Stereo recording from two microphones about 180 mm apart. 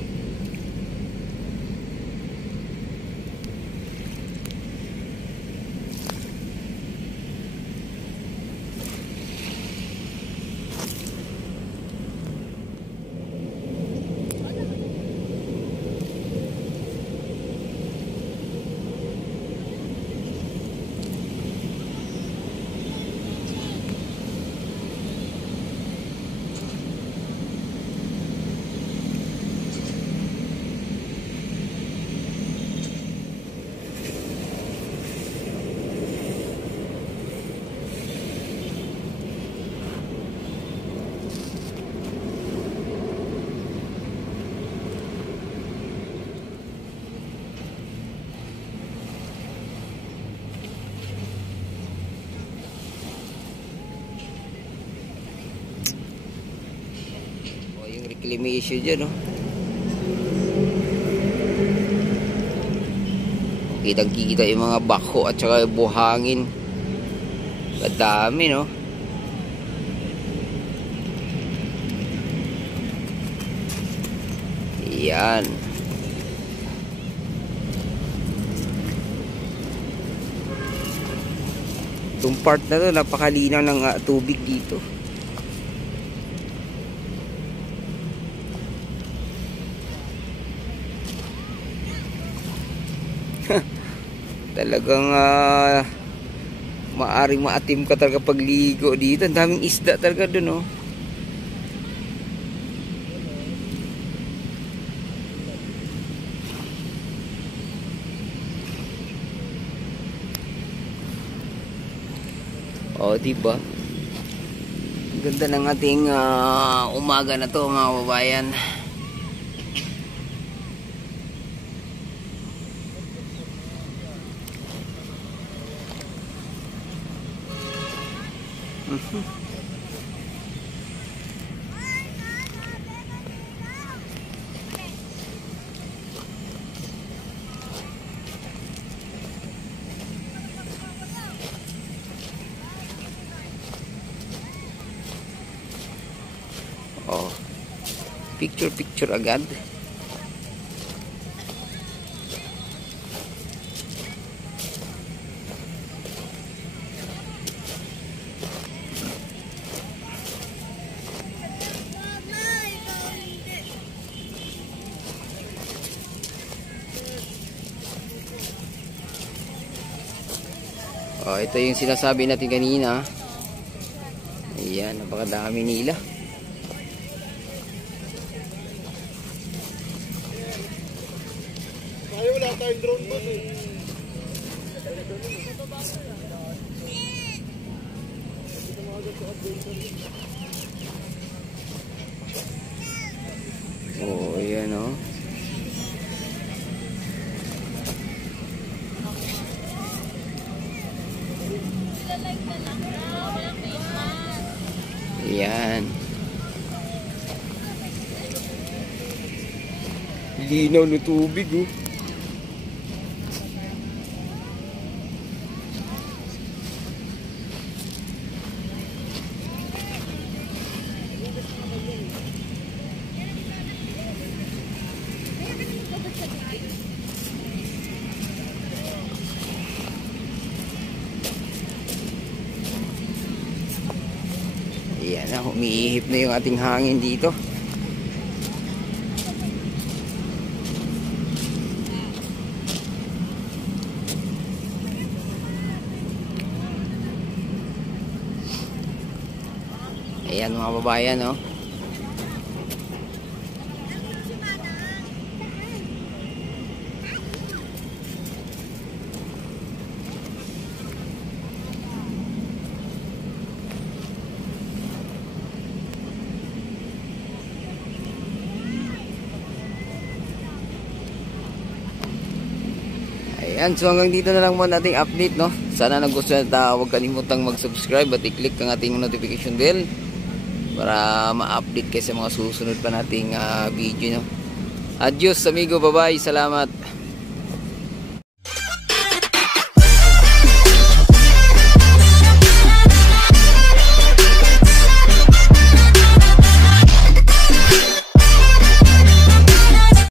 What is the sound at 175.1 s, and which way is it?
Speech, 15° right (ahead or behind).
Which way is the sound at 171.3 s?
5° left (ahead or behind).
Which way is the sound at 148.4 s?
5° left (ahead or behind).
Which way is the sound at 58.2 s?
5° left (ahead or behind).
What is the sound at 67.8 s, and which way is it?
Speech, 5° left (ahead or behind).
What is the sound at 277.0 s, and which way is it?
Speech, 5° left (ahead or behind).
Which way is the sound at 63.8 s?
5° left (ahead or behind).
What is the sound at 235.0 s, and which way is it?
Speech, 10° left (ahead or behind).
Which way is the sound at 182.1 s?
55° left (ahead or behind).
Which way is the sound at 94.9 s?
10° left (ahead or behind).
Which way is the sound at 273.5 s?
20° left (ahead or behind).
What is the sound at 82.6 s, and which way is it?
Speech, 15° left (ahead or behind).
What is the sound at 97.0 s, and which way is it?
Speech, 15° left (ahead or behind).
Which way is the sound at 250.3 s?
Centre (ahead or behind).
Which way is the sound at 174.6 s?
5° right (ahead or behind).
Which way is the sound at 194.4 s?
Centre (ahead or behind).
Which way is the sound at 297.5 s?
Centre (ahead or behind).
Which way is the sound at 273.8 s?
15° left (ahead or behind).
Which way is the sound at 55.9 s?
15° left (ahead or behind).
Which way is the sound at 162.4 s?
55° left (ahead or behind).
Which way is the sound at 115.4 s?
15° left (ahead or behind).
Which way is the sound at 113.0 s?
5° left (ahead or behind).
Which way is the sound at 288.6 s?
Centre (ahead or behind).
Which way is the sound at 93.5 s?
10° left (ahead or behind).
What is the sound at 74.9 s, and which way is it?
Speech, 5° left (ahead or behind).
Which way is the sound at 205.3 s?
Centre (ahead or behind).